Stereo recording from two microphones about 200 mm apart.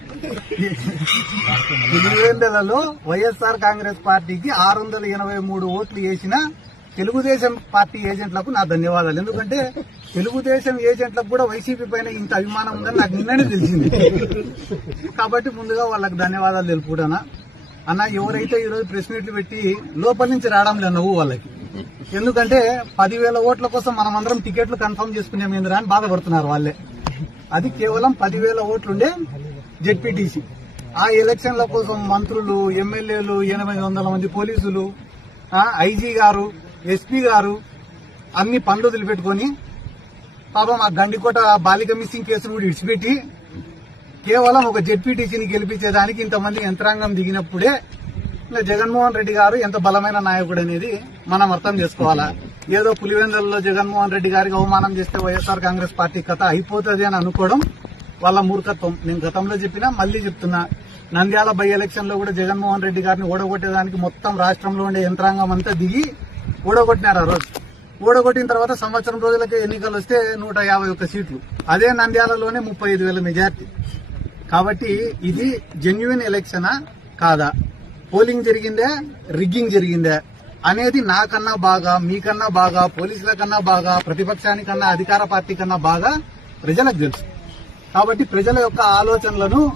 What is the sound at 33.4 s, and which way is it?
Speech, centre (ahead or behind).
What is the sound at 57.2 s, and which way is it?
Speech, 5° right (ahead or behind).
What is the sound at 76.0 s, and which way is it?
A man's voice, centre (ahead or behind).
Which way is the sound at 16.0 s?
10° right (ahead or behind).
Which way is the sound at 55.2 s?
10° right (ahead or behind).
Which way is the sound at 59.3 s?
15° right (ahead or behind).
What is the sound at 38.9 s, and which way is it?
Speech, 10° right (ahead or behind).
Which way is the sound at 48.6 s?
15° right (ahead or behind).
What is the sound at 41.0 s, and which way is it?
Speech, 15° right (ahead or behind).